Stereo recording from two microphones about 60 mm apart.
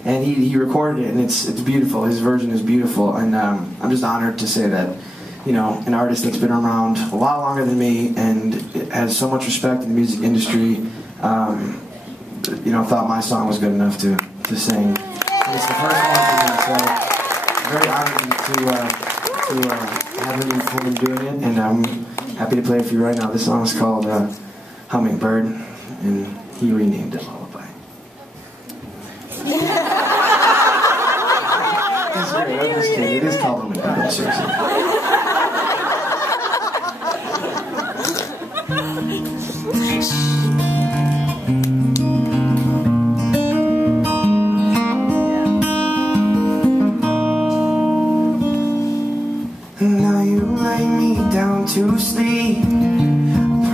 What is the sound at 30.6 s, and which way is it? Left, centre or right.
Snicker, right.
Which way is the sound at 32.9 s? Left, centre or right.
Left.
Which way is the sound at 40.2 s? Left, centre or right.
Left.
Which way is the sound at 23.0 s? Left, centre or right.
Centre.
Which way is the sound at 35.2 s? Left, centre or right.
Left.